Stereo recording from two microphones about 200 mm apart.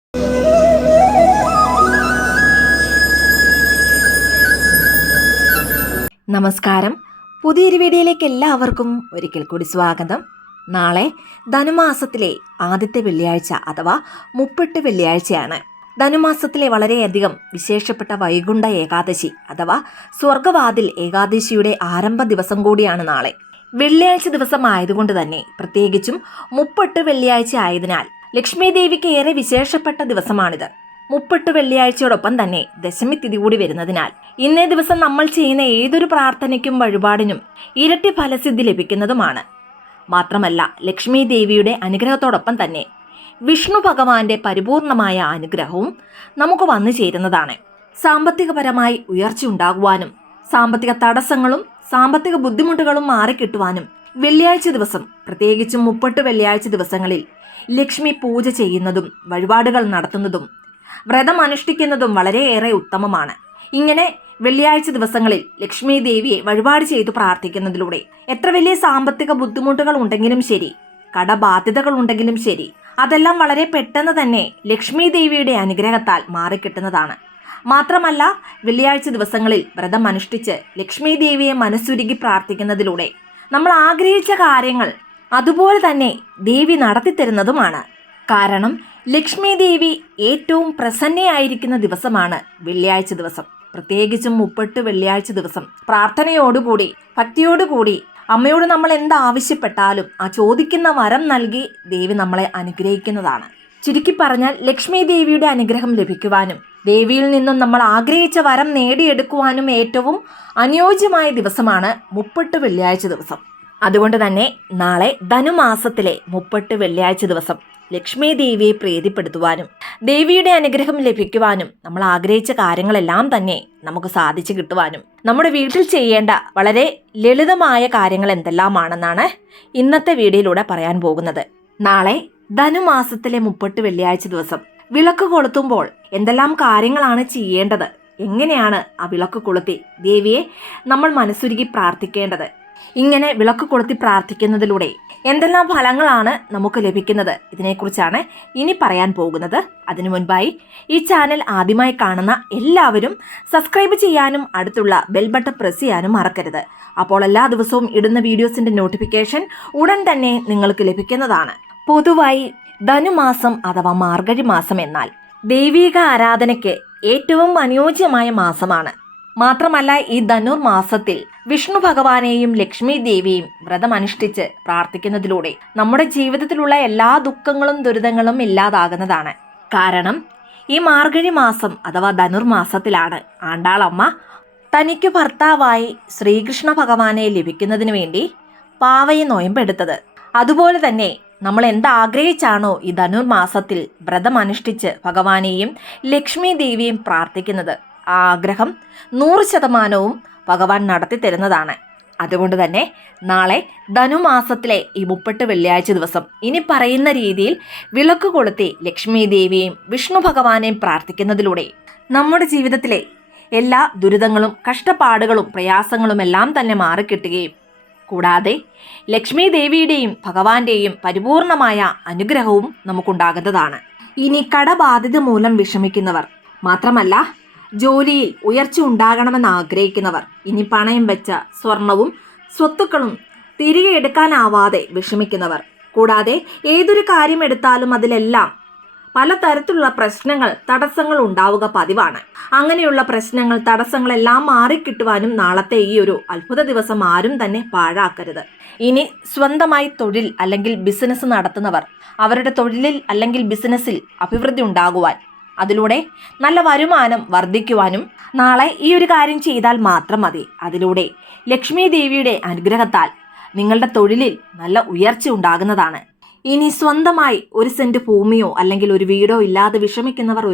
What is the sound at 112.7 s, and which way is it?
Speech, 20° left (ahead or behind).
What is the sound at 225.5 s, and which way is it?
Speech, 15° left (ahead or behind).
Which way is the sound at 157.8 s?
10° left (ahead or behind).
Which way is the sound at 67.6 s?
10° left (ahead or behind).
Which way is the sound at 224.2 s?
15° left (ahead or behind).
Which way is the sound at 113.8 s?
5° left (ahead or behind).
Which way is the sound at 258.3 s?
10° left (ahead or behind).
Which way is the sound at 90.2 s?
10° left (ahead or behind).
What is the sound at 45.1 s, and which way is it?
A woman's voice, 5° left (ahead or behind).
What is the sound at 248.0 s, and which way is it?
A woman's voice, 10° left (ahead or behind).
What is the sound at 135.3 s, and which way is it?
Speech, 5° left (ahead or behind).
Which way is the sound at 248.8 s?
Centre (ahead or behind).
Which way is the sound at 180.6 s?
5° left (ahead or behind).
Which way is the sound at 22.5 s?
15° left (ahead or behind).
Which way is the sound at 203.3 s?
5° left (ahead or behind).